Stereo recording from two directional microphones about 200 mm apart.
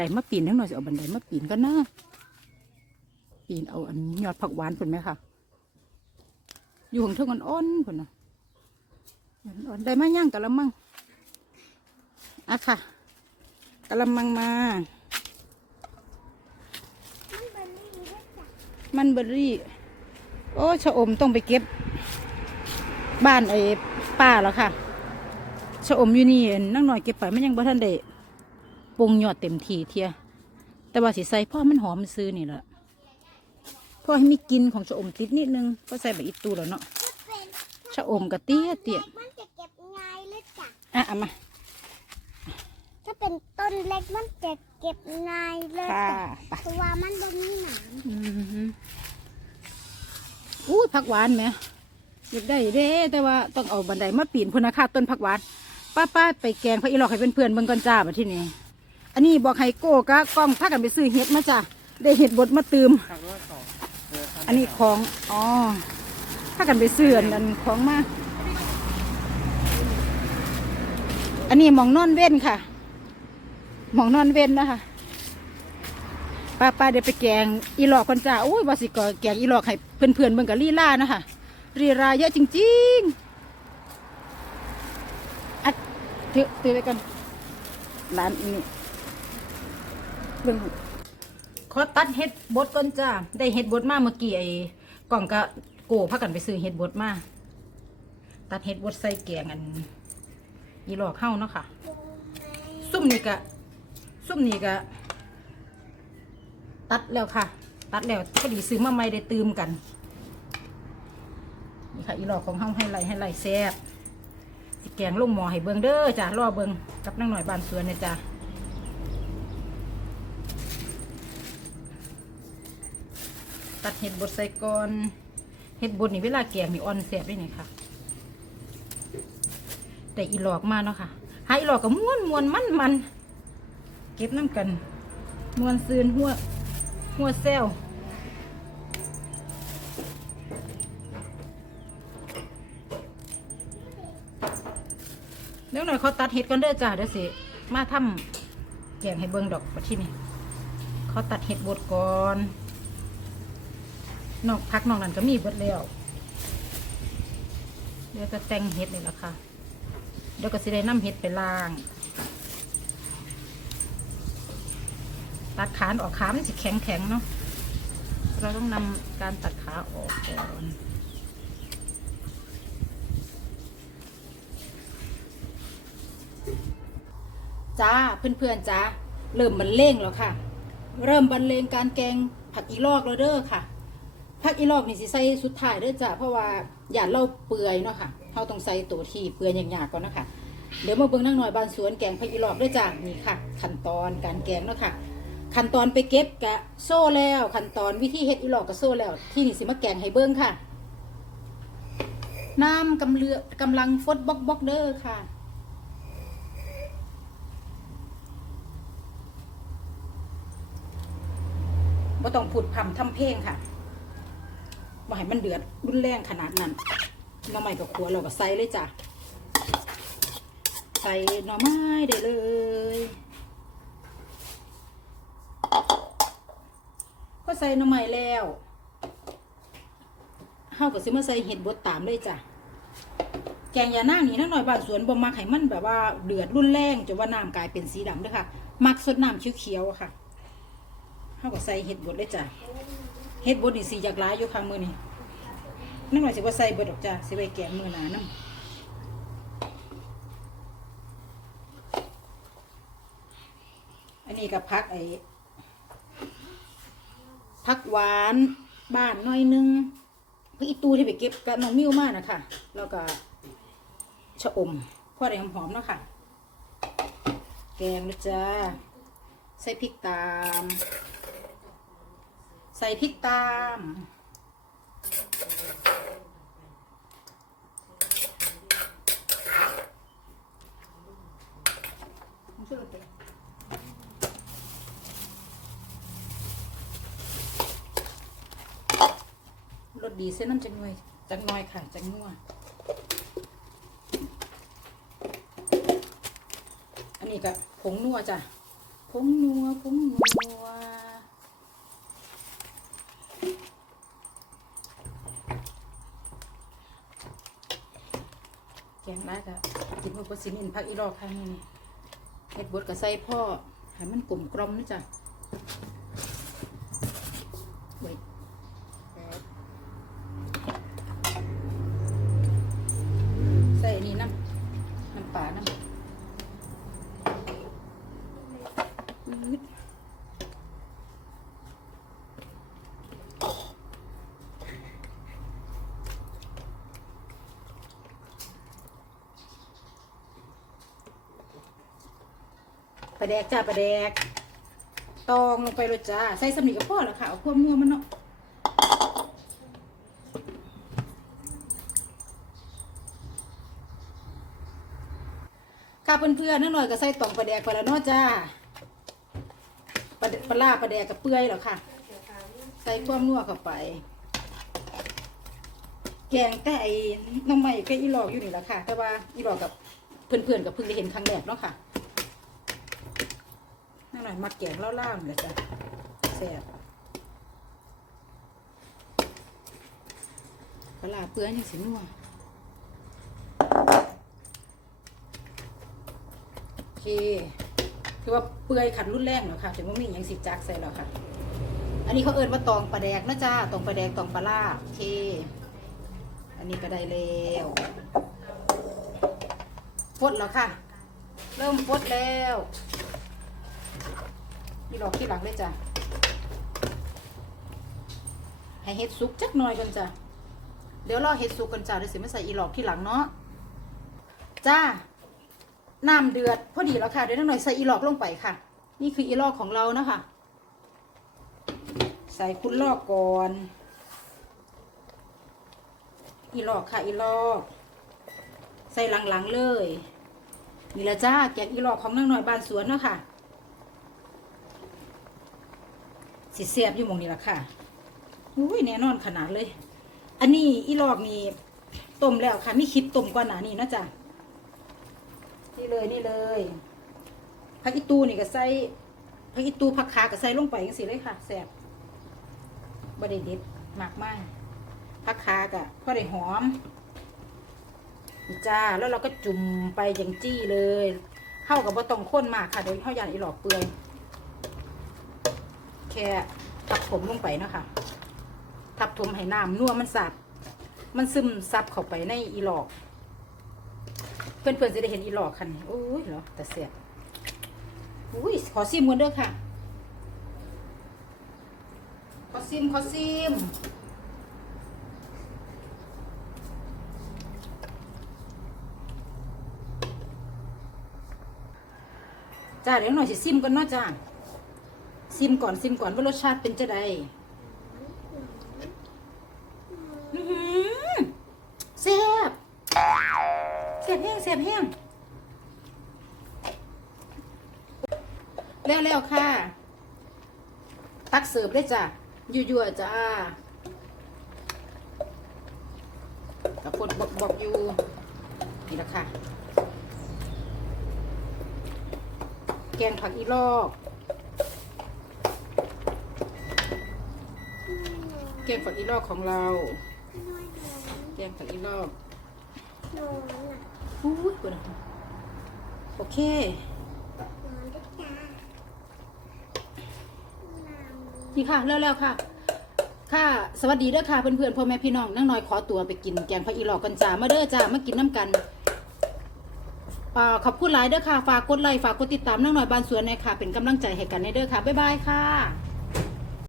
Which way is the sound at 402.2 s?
10° left (ahead or behind).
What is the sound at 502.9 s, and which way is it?
Boing, centre (ahead or behind).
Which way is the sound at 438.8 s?
30° left (ahead or behind).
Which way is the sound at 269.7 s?
40° left (ahead or behind).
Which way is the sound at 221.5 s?
35° left (ahead or behind).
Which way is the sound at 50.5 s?
25° right (ahead or behind).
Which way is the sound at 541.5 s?
25° left (ahead or behind).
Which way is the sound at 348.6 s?
25° left (ahead or behind).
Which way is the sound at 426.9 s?
25° left (ahead or behind).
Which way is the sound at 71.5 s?
Centre (ahead or behind).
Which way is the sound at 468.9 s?
10° left (ahead or behind).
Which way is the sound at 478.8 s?
20° left (ahead or behind).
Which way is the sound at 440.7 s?
30° left (ahead or behind).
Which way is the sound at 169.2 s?
5° right (ahead or behind).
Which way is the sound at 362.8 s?
25° left (ahead or behind).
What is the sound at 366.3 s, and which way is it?
A woman's voice, 35° left (ahead or behind).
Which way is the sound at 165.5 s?
5° right (ahead or behind).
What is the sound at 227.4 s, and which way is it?
Speech, 25° left (ahead or behind).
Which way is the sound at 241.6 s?
40° left (ahead or behind).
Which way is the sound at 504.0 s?
10° left (ahead or behind).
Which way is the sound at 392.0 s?
25° left (ahead or behind).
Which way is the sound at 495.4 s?
20° left (ahead or behind).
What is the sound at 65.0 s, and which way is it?
Speech, 5° right (ahead or behind).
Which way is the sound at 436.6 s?
30° left (ahead or behind).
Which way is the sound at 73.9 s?
5° left (ahead or behind).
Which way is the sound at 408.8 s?
25° left (ahead or behind).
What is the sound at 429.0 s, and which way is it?
A woman's voice, 30° left (ahead or behind).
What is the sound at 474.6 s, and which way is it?
A woman's voice, 5° left (ahead or behind).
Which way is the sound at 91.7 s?
5° right (ahead or behind).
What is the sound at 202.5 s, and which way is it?
A woman's voice, 20° left (ahead or behind).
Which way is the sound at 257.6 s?
30° left (ahead or behind).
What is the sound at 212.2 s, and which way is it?
Speech, 15° left (ahead or behind).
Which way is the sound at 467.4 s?
10° left (ahead or behind).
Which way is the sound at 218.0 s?
30° left (ahead or behind).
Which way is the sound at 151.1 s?
5° right (ahead or behind).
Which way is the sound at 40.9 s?
5° right (ahead or behind).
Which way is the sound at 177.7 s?
20° left (ahead or behind).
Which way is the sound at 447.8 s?
25° left (ahead or behind).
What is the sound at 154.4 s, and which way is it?
Speech, 10° right (ahead or behind).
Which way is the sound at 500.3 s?
25° left (ahead or behind).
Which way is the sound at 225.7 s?
25° left (ahead or behind).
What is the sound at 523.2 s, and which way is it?
Speech, 20° left (ahead or behind).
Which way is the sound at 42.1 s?
Centre (ahead or behind).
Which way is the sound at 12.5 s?
20° right (ahead or behind).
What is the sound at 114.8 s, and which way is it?
A woman's voice, 10° right (ahead or behind).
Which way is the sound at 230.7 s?
35° left (ahead or behind).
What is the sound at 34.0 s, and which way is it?
Speech, 15° left (ahead or behind).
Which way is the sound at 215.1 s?
25° left (ahead or behind).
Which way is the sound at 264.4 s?
25° left (ahead or behind).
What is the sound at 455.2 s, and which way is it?
A woman's voice, 30° left (ahead or behind).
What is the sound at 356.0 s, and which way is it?
A woman's voice, 25° left (ahead or behind).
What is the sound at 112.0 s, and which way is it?
A woman's voice, 20° right (ahead or behind).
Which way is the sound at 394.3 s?
20° left (ahead or behind).